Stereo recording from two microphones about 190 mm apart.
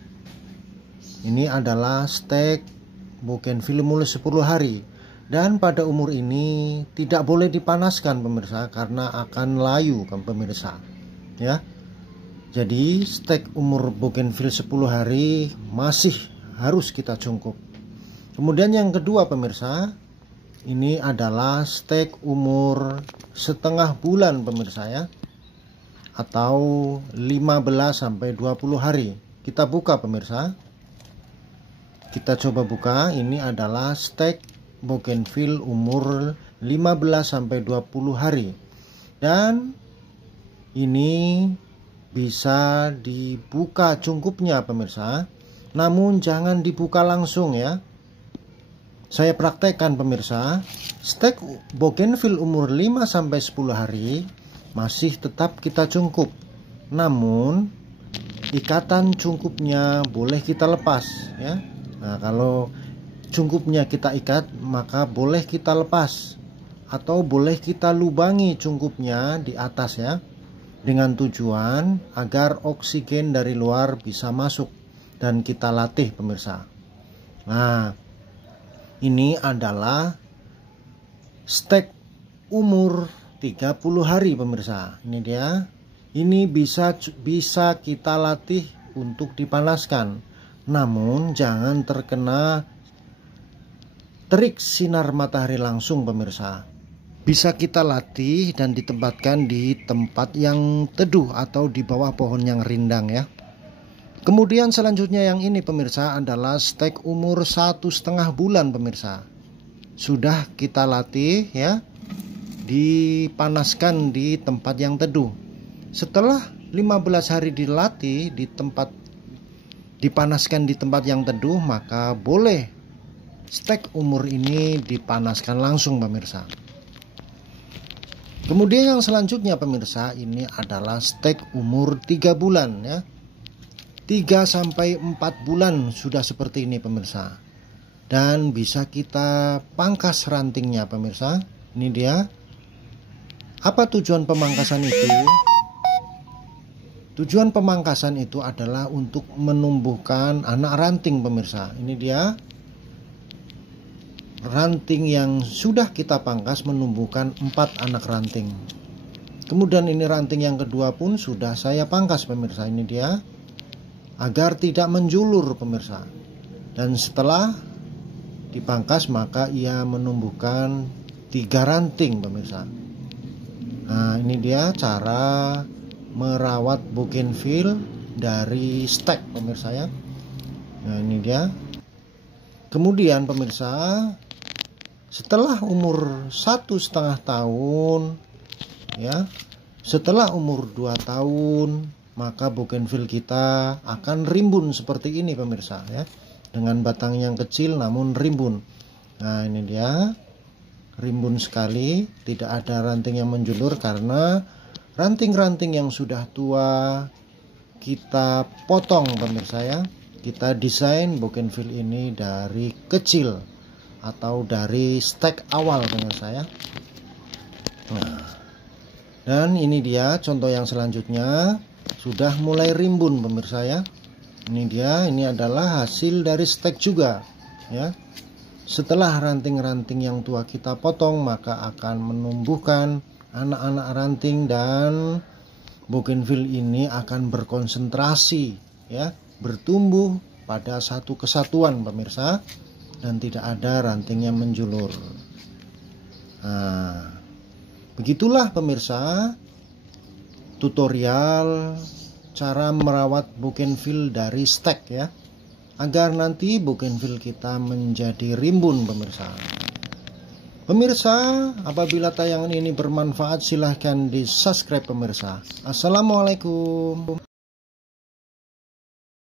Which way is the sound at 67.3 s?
30° right (ahead or behind).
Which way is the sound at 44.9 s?
30° right (ahead or behind).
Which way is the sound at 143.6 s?
40° right (ahead or behind).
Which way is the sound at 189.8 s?
30° right (ahead or behind).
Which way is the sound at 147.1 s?
40° right (ahead or behind).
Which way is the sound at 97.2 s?
50° right (ahead or behind).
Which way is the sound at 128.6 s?
45° right (ahead or behind).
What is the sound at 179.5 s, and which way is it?
Speech, 35° right (ahead or behind).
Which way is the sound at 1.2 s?
25° right (ahead or behind).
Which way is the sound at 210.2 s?
30° right (ahead or behind).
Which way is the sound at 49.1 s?
30° right (ahead or behind).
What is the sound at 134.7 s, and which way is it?
Speech, 45° right (ahead or behind).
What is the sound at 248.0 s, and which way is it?
Speech, 35° right (ahead or behind).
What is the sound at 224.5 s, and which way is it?
Speech, 30° right (ahead or behind).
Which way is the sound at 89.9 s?
30° right (ahead or behind).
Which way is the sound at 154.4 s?
40° right (ahead or behind).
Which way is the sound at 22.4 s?
25° right (ahead or behind).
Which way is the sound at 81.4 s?
30° right (ahead or behind).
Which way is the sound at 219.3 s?
30° right (ahead or behind).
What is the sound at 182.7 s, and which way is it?
Speech, 30° right (ahead or behind).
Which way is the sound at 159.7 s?
35° right (ahead or behind).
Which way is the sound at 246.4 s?
35° right (ahead or behind).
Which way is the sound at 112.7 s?
50° right (ahead or behind).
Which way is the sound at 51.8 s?
25° right (ahead or behind).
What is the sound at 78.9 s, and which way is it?
Speech, 30° right (ahead or behind).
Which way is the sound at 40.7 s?
25° right (ahead or behind).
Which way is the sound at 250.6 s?
30° right (ahead or behind).